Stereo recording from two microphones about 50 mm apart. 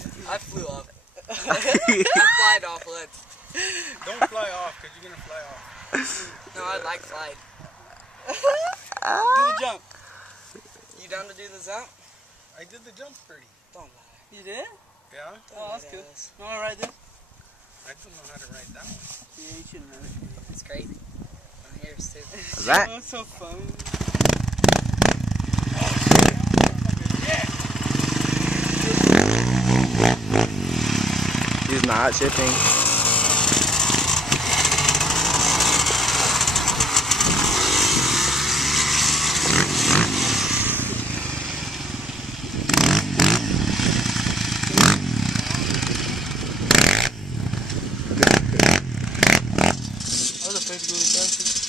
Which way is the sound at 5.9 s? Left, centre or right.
Centre.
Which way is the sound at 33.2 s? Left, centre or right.
Centre.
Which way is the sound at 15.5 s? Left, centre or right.
Right.